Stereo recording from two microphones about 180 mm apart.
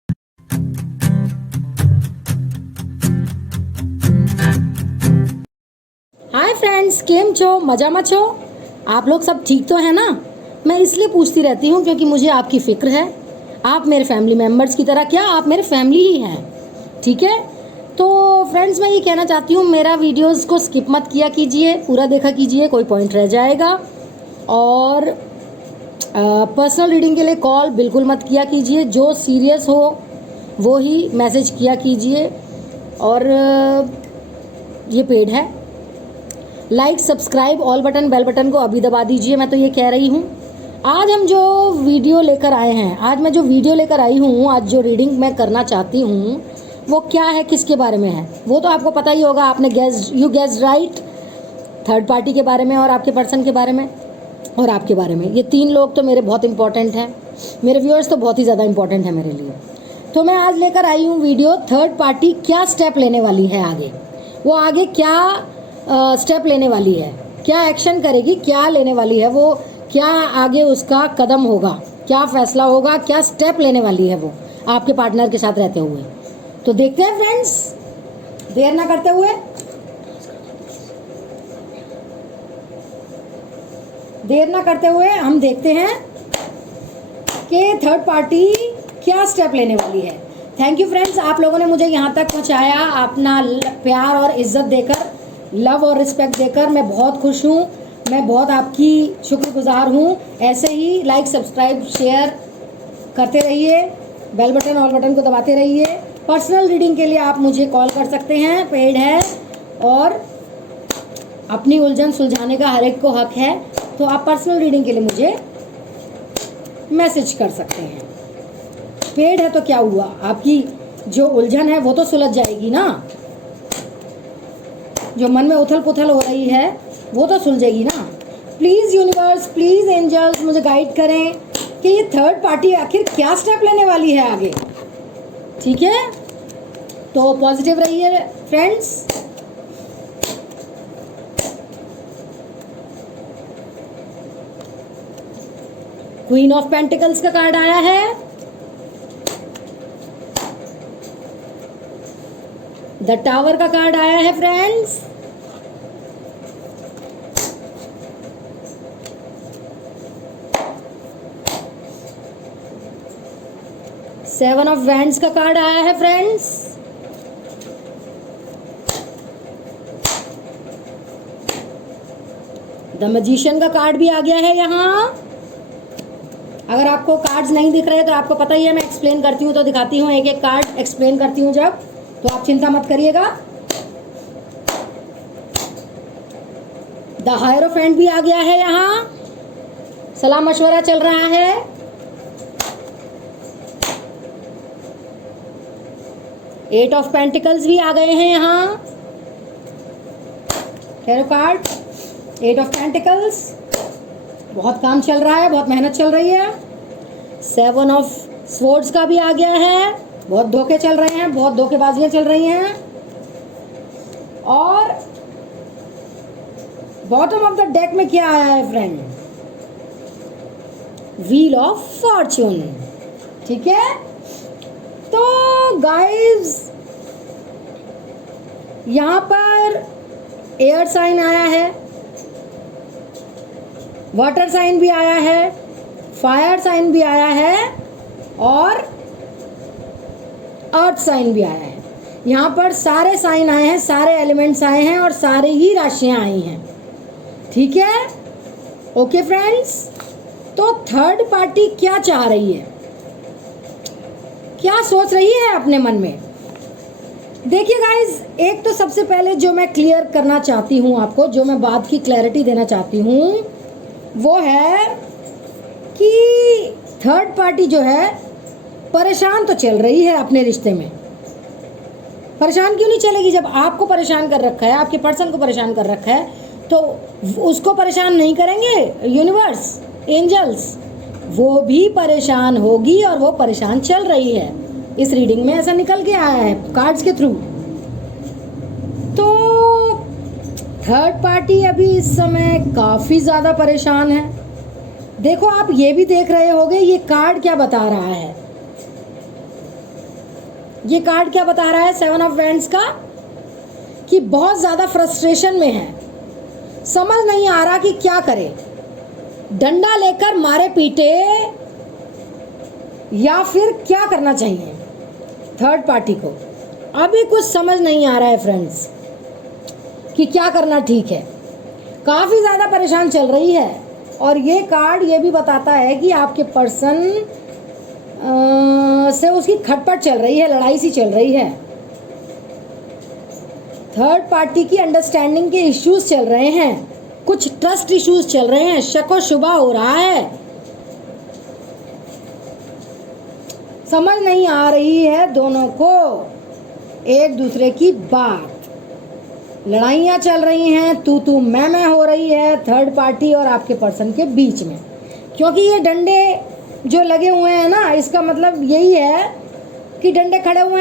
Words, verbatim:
Hi friends, केम छो? मजा में छो? आप लोग सब ठीक तो है ना? मैं इसलिए पूछती रहती हूँ क्योंकि मुझे आपकी फिक्र है। आप मेरे फैमिली मेम्बर्स की तरह, क्या आप मेरे फैमिली ही हैं, ठीक है? तो फ्रेंड्स, मैं ये कहना चाहती हूँ, मेरा वीडियोस को स्किप मत किया कीजिए, पूरा देखा कीजिए, कोई पॉइंट रह जाएगा। और पर्सनल रीडिंग के लिए कॉल बिल्कुल मत किया कीजिए, जो सीरियस हो वो ही मैसेज किया कीजिए। और ये पेड है। Like, subscribe, all button, bell button को अभी दबा दीजिए, मैं तो ये कह रही हूँ। आज हम जो वीडियो लेकर आए हैं, आज मैं जो वीडियो लेकर आई हूँ, आज जो रीडिंग मैं करना चाहती हूँ वो क्या है, किसके बारे में है, वो तो आपको पता ही होगा। आपने guess you guess right, third party के बारे में और आपके पर्सन के बारे में और आपके बारे में। ये तीन लोग तो मेरे बहुत इंपॉर्टेंट हैं, मेरे व्यूअर्स तो बहुत ही ज़्यादा इंपॉर्टेंट है मेरे लिए। तो मैं आज लेकर आई हूँ वीडियो, थर्ड पार्टी क्या स्टेप लेने वाली है आगे, वो आगे क्या स्टेप uh, लेने वाली है, क्या एक्शन करेगी, क्या लेने वाली है वो, क्या आगे उसका कदम होगा, क्या फैसला होगा, क्या स्टेप लेने वाली है वो आपके पार्टनर के साथ रहते हुए। तो देखते हैं फ्रेंड्स, देर ना करते हुए देर ना करते हुए हम देखते हैं कि थर्ड पार्टी क्या स्टेप लेने वाली है। थैंक यू फ्रेंड्स, आप लोगों ने मुझे यहाँ तक पहुँचाया, अपना प्यार और इज्जत देकर, लव और रिस्पेक्ट देकर मैं बहुत खुश हूँ, मैं बहुत आपकी शुक्रगुजार हूँ। ऐसे ही लाइक, सब्सक्राइब, शेयर करते रहिए, बेल बटन, ऑल बटन को दबाते रहिए। पर्सनल रीडिंग के लिए आप मुझे कॉल कर सकते हैं, पेड है, और अपनी उलझन सुलझाने का हर एक को हक है। तो आप पर्सनल रीडिंग के लिए मुझे मैसेज कर सकते हैं। पेड है तो क्या हुआ, आपकी जो उलझन है वो तो सुलझ जाएगी ना, जो मन में उथल पुथल हो रही है वो तो सुलझेगी ना। प्लीज़ यूनिवर्स, प्लीज़ एंजल्स, मुझे गाइड करें कि ये थर्ड पार्टी आखिर क्या स्टेप लेने वाली है आगे, ठीक है? तो पॉजिटिव रहिए फ्रेंड्स। क्वीन ऑफ पेंटिकल्स का कार्ड आया है, द टावर का कार्ड आया है फ्रेंड्स, सेवन ऑफ वैंड्स का कार्ड आया है फ्रेंड्स, द मैजिशियन का कार्ड भी आ गया है यहाँ। अगर आपको कार्ड्स नहीं दिख रहे तो आपको पता ही है, मैं एक्सप्लेन करती हूँ तो दिखाती हूँ, एक एक कार्ड एक्सप्लेन करती हूँ जब, तो आप चिंता मत करिएगा। द हायरोफेंट भी आ गया है यहाँ, सलाह मशवरा चल रहा है। एट ऑफ पेंटिकल्स भी आ गए हैं यहाँ। Tarot card, eight of pentacles, बहुत काम चल रहा है, बहुत मेहनत चल रही है। सेवन ऑफ स्वॉर्ड्स का भी आ गया है, बहुत धोखे चल रहे हैं, बहुत धोखेबाजियां चल रही हैं। और बॉटम ऑफ द डेक में क्या आया है फ्रेंड? Wheel of Fortune. ठीक है, तो गाइस यहां पर एयर साइन आया है, वाटर साइन भी आया है, फायर साइन भी आया है और अर्थ साइन भी आया है। यहाँ पर सारे साइन आए हैं, सारे एलिमेंट्स आए हैं और सारे ही राशियां आई हैं। ठीक है, ओके फ्रेंड्स। तो थर्ड पार्टी क्या चाह रही है, क्या सोच रही है अपने मन में? देखिए गाइज, एक तो सबसे पहले जो मैं क्लियर करना चाहती हूँ आपको, जो मैं बात की क्लैरिटी देना चाहती हूँ, वो है कि थर्ड पार्टी जो है परेशान तो चल रही है अपने रिश्ते में। परेशान क्यों नहीं चलेगी? जब आपको परेशान कर रखा है, आपके पर्सन को परेशान कर रखा है, तो उसको परेशान नहीं करेंगे यूनिवर्स, एंजल्स? वो भी परेशान होगी और वो परेशान चल रही है। इस रीडिंग में ऐसा निकल के आया है कार्ड्स के थ्रू। तो थर्ड पार्टी अभी इस समय काफ़ी ज़्यादा परेशान है। देखो, आप ये भी देख रहे होगे ये कार्ड क्या बता रहा है। ये कार्ड क्या बता रहा है सेवन ऑफ वैंड्स का, कि बहुत ज़्यादा फ्रस्ट्रेशन में है, समझ नहीं आ रहा कि क्या करे। डंडा लेकर मारे पीटे या फिर क्या करना चाहिए थर्ड पार्टी को, अभी कुछ समझ नहीं आ रहा है फ्रेंड्स कि क्या करना ठीक है। काफ़ी ज़्यादा परेशान चल रही है। और ये कार्ड ये भी बताता है कि आपके पर्सन से उसकी खटपट चल रही है, लड़ाई सी चल रही है। थर्ड पार्टी की अंडरस्टैंडिंग के इश्यूज चल रहे हैं, कुछ ट्रस्ट इश्यूज चल रहे हैं, शक व शुबा हो रहा है, समझ नहीं आ रही है दोनों को एक दूसरे की बात। लड़ाइयाँ चल रही हैं, तू तू मैं मैं हो रही है थर्ड पार्टी और आपके पर्सन के बीच में। क्योंकि ये डंडे जो लगे हुए हैं ना, इसका मतलब यही है कि डंडे खड़े हुए हैं।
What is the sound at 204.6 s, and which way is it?
Speech, 40° right (ahead or behind).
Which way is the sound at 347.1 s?
40° right (ahead or behind).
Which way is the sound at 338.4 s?
35° right (ahead or behind).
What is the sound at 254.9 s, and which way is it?
A woman's voice, 35° right (ahead or behind).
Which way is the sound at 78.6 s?
35° right (ahead or behind).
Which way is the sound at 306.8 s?
35° right (ahead or behind).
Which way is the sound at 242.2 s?
30° right (ahead or behind).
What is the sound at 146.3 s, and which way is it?
A woman's voice, 35° right (ahead or behind).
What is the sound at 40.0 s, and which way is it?
A woman's voice, 25° right (ahead or behind).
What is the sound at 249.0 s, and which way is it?
A woman's voice, 35° right (ahead or behind).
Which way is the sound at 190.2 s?
25° right (ahead or behind).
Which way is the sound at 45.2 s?
20° right (ahead or behind).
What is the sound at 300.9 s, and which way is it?
A woman's voice, 30° right (ahead or behind).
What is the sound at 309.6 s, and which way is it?
A woman's voice, 30° right (ahead or behind).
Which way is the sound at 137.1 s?
40° right (ahead or behind).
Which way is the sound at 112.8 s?
35° right (ahead or behind).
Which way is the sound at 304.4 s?
35° right (ahead or behind).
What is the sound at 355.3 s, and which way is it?
A woman's voice, 30° right (ahead or behind).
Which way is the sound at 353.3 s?
55° right (ahead or behind).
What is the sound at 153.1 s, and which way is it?
A woman's voice, 35° right (ahead or behind).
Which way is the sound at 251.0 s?
35° right (ahead or behind).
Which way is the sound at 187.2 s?
35° right (ahead or behind).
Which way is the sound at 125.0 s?
35° right (ahead or behind).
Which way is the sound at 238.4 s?
35° right (ahead or behind).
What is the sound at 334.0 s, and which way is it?
A woman's voice, 35° right (ahead or behind).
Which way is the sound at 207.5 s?
35° right (ahead or behind).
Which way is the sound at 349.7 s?
45° right (ahead or behind).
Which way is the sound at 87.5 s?
40° right (ahead or behind).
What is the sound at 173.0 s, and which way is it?
A woman's voice, 35° right (ahead or behind).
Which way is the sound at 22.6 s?
30° right (ahead or behind).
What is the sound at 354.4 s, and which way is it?
A woman's voice, 60° right (ahead or behind).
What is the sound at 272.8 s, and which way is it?
A woman's voice, 30° right (ahead or behind).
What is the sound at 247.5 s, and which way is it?
A woman's voice, 35° right (ahead or behind).